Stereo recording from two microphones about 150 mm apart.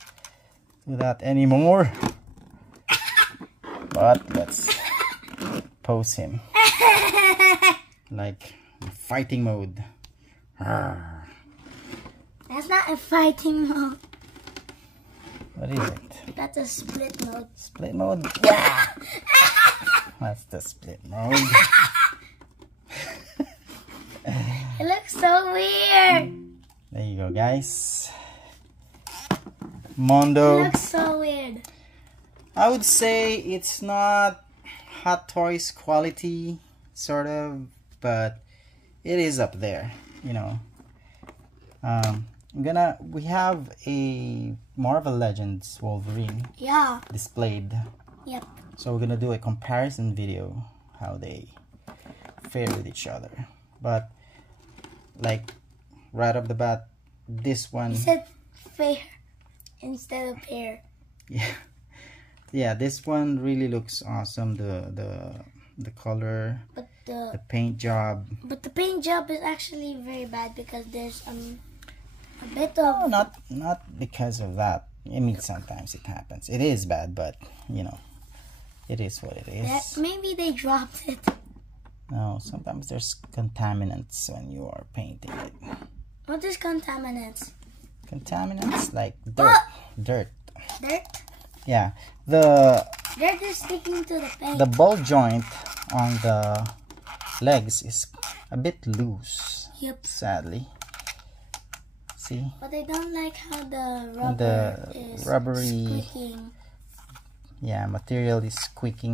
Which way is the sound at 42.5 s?
20° right (ahead or behind).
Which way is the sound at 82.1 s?
40° right (ahead or behind).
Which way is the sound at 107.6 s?
5° right (ahead or behind).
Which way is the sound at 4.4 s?
10° right (ahead or behind).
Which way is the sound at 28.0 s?
35° right (ahead or behind).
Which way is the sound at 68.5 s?
90° right.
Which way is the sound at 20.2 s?
10° right (ahead or behind).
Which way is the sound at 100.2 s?
5° right (ahead or behind).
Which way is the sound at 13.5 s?
90° right.